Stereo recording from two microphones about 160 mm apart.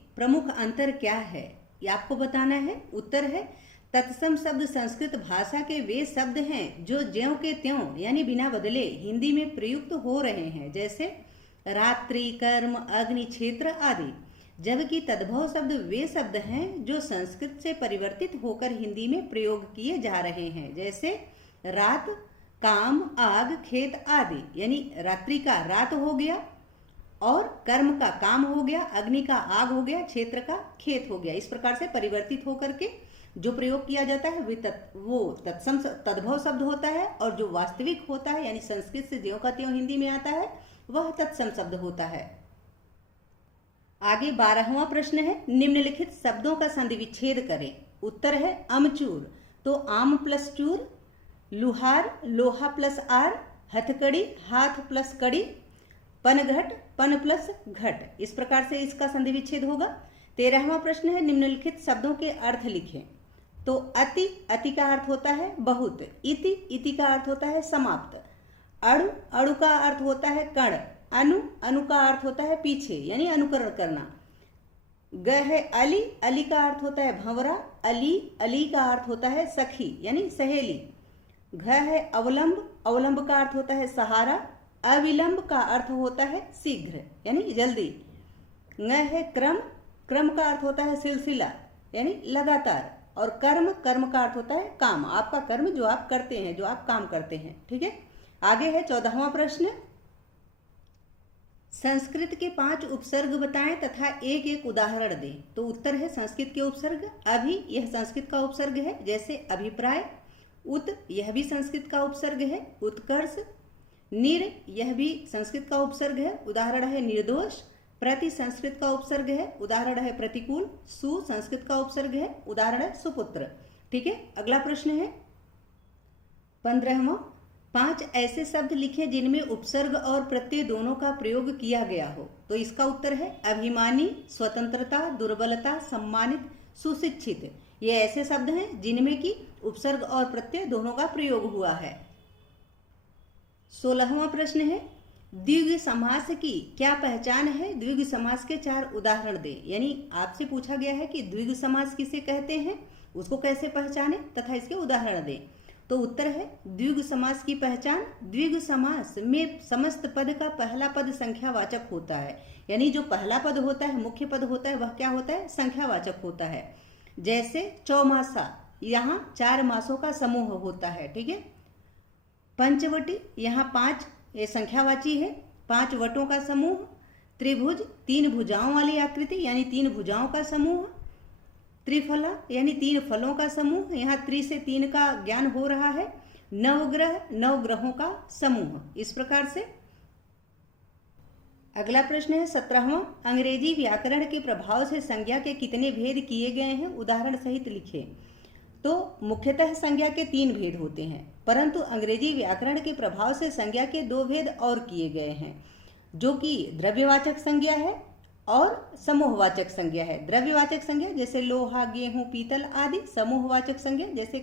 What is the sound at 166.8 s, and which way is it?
A woman's voice, 50° left (ahead or behind).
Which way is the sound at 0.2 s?
55° left (ahead or behind).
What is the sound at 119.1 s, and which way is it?
A woman's voice, 50° left (ahead or behind).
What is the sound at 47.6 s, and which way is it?
A woman's voice, 40° left (ahead or behind).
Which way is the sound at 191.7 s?
45° left (ahead or behind).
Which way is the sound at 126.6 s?
50° left (ahead or behind).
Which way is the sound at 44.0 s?
45° left (ahead or behind).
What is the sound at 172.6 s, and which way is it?
A woman's voice, 50° left (ahead or behind).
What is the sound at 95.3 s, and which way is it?
A woman's voice, 35° left (ahead or behind).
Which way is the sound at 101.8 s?
50° left (ahead or behind).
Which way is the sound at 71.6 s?
35° left (ahead or behind).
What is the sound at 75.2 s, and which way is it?
A woman's voice, 40° left (ahead or behind).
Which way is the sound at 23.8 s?
45° left (ahead or behind).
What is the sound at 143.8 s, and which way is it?
A woman's voice, 50° left (ahead or behind).